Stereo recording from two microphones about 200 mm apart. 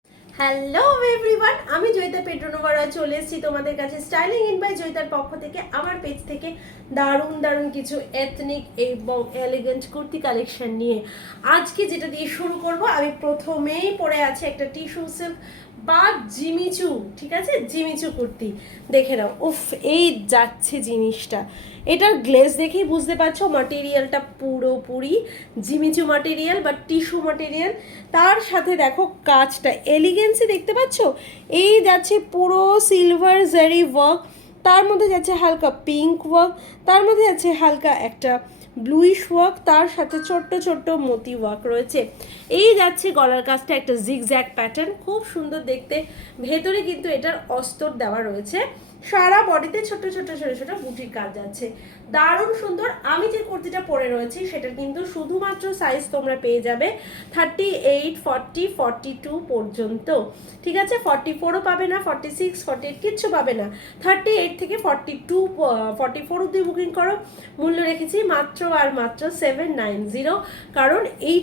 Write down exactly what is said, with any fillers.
Hello everyone, আমি জয়িতা পেট্রোনোভারা চলে এসেছি তোমাদের কাছে স্টাইলিং ইন বাই জয়িতার পক্ষ থেকে। আমার পেজ থেকে দারুণ দারুণ কিছু এথনিক এবং এলিগেন্ট কুর্তি কালেকশন নিয়ে আজকে যেটা দিয়ে শুরু করব। আমি প্রথমেই পরে আছে একটা টিস্যু সিল্ক বা জিমিচু, ঠিক আছে, জিমিচু কুর্তি। দেখে নাও, উফ এই যাচ্ছে জিনিসটা। এটার গ্লেজ দেখেই বুঝতে পারছো মাটেরিয়ালটা পুরোপুরি জিমিচু মাটেরিয়াল বা টিস্যু মাটেরিয়াল। তার সাথে দেখো কাজটা এলিগেন্সি দেখতে পাচ্ছ। এই যাচ্ছে পুরো সিলভার জারি ওয়ার্ক, তার মধ্যে যাচ্ছে হালকা পিঙ্ক ওয়ার্ক, তার মধ্যে যাচ্ছে হালকা একটা ব্লুইশ ওয়ার্ক, তার সাথে ছোট্ট ছোট্ট মতি ওয়ার্ক রয়েছে। এই যাচ্ছে গলার কাজটা একটা জিগজ্যাগ প্যাটার্ন, খুব সুন্দর দেখতে। ভেতরে কিন্তু এটার অস্তর দেওয়া রয়েছে, সারা বডিতে ছোট ছোট ছোট ছোট বুটির কাজ যাচ্ছে, দারুণ সুন্দর। আমি যে কুর্তিটা পরে রয়েছি সেটা কিন্তু শুধুমাত্র সাইজ তোমরা পেয়ে যাবে thirty eight forty forty two পর্যন্ত, ঠিক আছে। ফর্টি ফোরও পাবে না, ফর্টি সিক্স ফর্টি এইট কিচ্ছু পাবে না। থার্টি এইট থেকে ফর্টি টু ফর্টি ফোর অব্দি বুকিং করো। মূল্য রেখেছি মাত্র আর মাত্র সেভেন নাইন জিরো, কারণ এই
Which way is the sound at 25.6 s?
30° left (ahead or behind).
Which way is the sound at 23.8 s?
25° left (ahead or behind).